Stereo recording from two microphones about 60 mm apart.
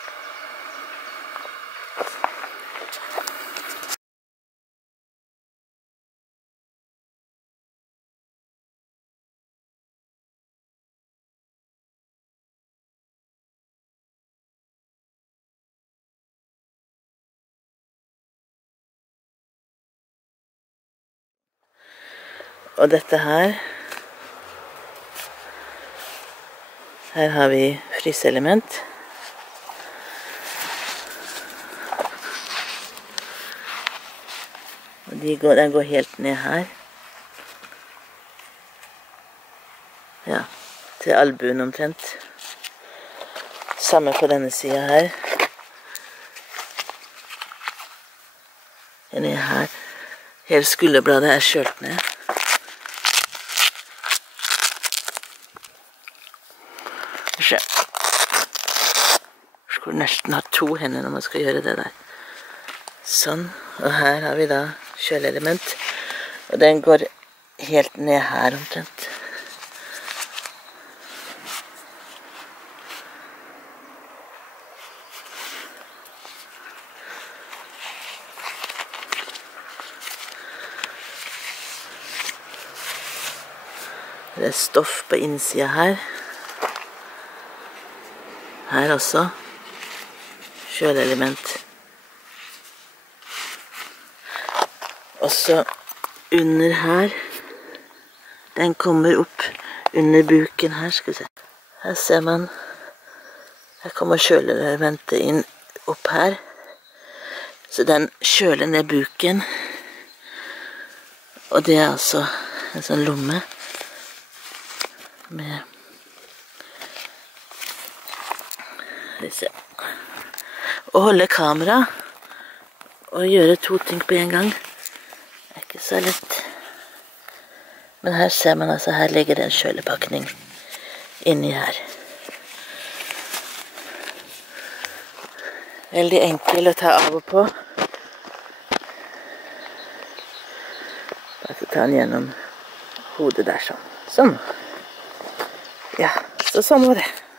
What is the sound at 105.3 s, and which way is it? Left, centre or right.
Speech, centre.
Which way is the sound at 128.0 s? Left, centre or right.
Centre.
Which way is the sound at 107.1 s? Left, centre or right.
Centre.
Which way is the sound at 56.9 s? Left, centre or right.
Centre.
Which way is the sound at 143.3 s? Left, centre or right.
Right.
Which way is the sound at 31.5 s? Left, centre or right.
Centre.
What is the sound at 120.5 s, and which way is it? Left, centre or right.
Speech, centre.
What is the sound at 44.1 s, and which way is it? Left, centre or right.
Speech, centre.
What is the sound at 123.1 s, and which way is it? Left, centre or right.
Speech, left.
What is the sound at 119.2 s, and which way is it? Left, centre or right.
Speech, left.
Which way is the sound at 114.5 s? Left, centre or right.
Centre.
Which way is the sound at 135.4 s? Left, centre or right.
Centre.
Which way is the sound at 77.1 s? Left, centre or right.
Centre.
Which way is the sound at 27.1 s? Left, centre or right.
Centre.